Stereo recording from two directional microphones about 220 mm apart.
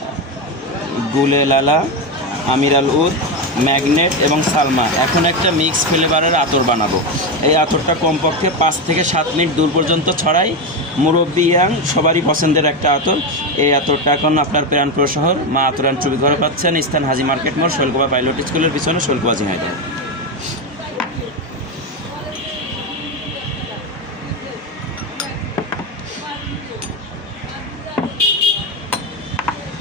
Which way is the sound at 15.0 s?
40° right (ahead or behind).